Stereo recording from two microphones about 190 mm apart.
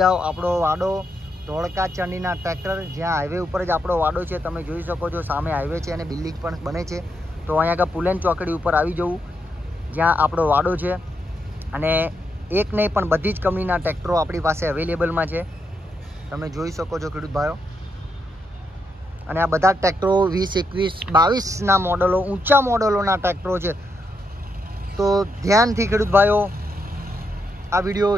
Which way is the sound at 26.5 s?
50° right (ahead or behind).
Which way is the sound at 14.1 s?
15° right (ahead or behind).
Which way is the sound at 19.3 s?
15° right (ahead or behind).